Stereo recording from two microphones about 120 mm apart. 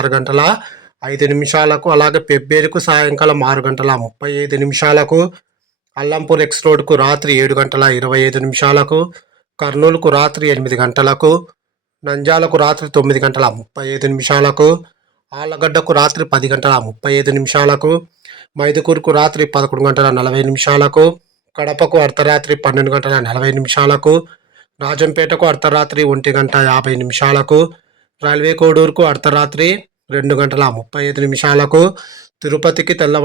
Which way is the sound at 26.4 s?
80° right.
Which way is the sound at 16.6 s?
45° right (ahead or behind).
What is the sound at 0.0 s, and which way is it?
Speech, 45° right (ahead or behind).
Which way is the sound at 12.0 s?
45° right (ahead or behind).